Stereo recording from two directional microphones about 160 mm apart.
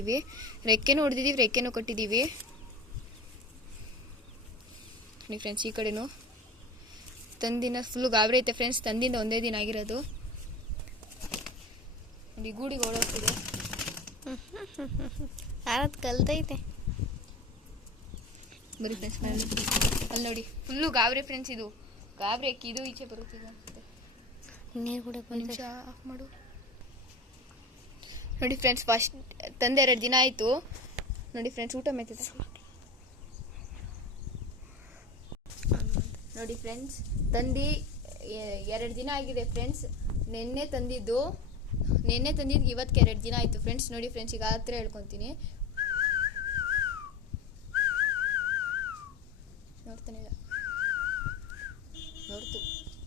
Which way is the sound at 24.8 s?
5° left (ahead or behind).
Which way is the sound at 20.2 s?
40° right (ahead or behind).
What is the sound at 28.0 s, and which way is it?
A woman's voice, 20° right (ahead or behind).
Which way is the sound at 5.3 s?
30° right (ahead or behind).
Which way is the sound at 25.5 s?
20° right (ahead or behind).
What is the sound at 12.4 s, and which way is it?
Speech, 35° right (ahead or behind).